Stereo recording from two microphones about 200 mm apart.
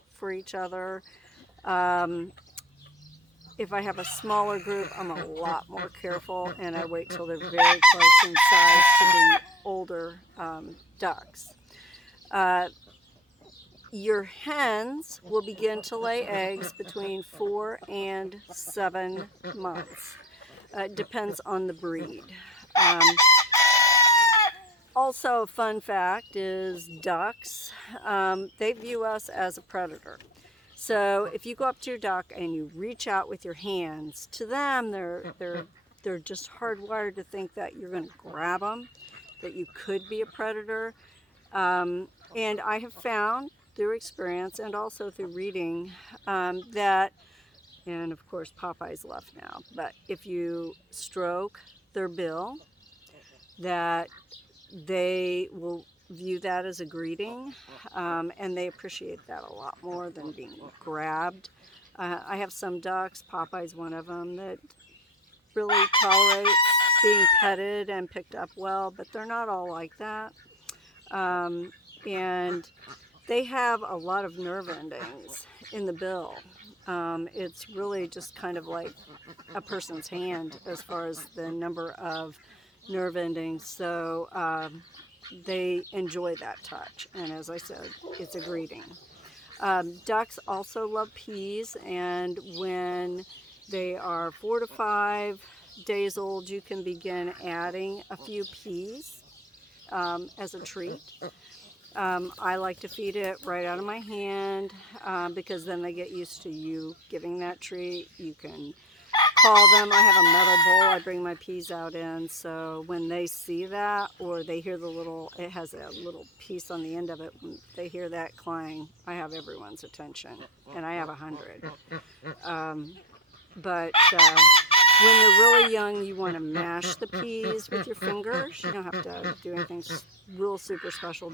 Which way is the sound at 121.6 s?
50° left (ahead or behind).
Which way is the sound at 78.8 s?
20° right (ahead or behind).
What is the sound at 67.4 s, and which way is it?
Speech, centre (ahead or behind).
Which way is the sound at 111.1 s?
Centre (ahead or behind).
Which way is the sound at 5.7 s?
Centre (ahead or behind).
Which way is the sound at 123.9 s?
30° left (ahead or behind).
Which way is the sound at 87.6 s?
Centre (ahead or behind).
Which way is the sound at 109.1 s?
20° left (ahead or behind).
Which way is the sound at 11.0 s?
Centre (ahead or behind).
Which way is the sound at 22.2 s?
Centre (ahead or behind).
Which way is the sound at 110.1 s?
20° left (ahead or behind).